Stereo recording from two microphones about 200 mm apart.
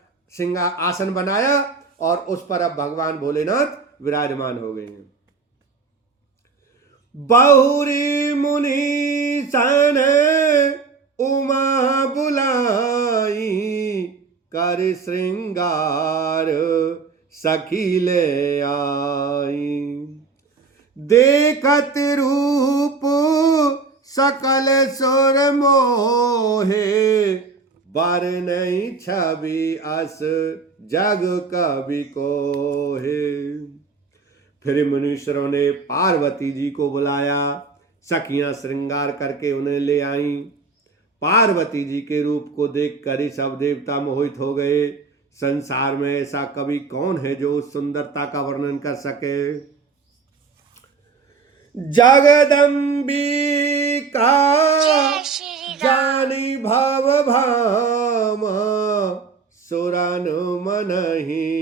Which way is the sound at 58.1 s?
15° left (ahead or behind).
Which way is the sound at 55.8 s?
30° left (ahead or behind).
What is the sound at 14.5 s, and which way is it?
Mantra, 15° left (ahead or behind).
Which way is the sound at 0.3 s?
15° left (ahead or behind).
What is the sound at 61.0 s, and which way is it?
Mantra, 45° left (ahead or behind).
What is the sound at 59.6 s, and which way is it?
Mantra, 15° left (ahead or behind).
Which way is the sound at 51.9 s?
20° left (ahead or behind).